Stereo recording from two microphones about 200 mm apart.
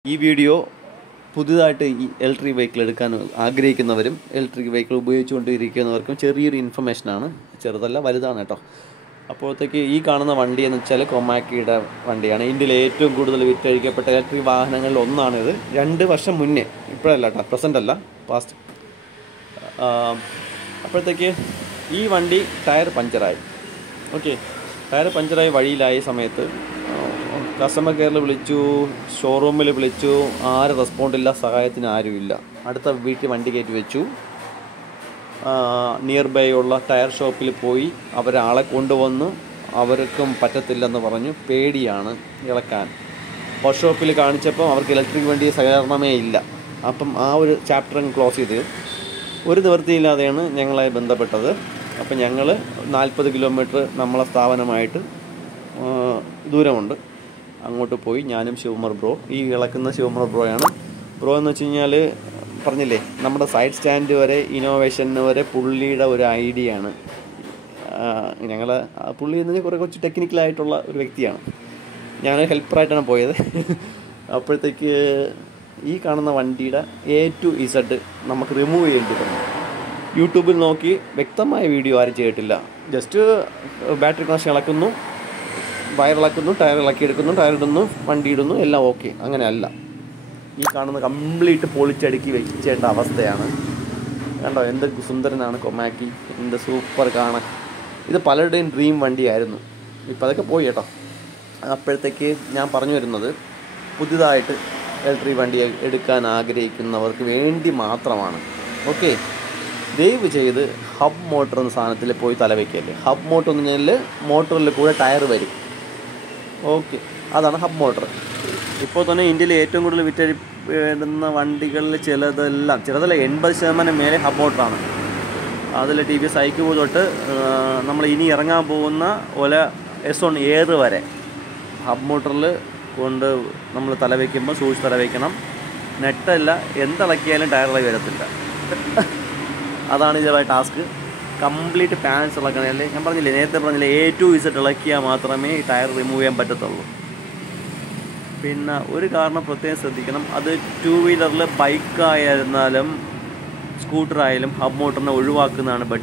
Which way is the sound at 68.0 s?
30° right (ahead or behind).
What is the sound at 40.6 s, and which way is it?
Speech, 30° right (ahead or behind).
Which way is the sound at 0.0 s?
35° right (ahead or behind).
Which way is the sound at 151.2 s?
10° right (ahead or behind).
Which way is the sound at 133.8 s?
20° right (ahead or behind).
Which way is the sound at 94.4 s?
20° right (ahead or behind).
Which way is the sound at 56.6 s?
35° right (ahead or behind).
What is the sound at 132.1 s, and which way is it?
Speech, 25° right (ahead or behind).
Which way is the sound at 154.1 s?
10° right (ahead or behind).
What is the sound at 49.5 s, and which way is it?
Speech, 30° right (ahead or behind).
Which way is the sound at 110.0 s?
20° right (ahead or behind).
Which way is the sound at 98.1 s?
25° right (ahead or behind).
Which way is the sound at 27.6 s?
25° right (ahead or behind).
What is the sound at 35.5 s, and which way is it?
Speech, 20° right (ahead or behind).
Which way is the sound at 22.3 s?
30° right (ahead or behind).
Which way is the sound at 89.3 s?
25° right (ahead or behind).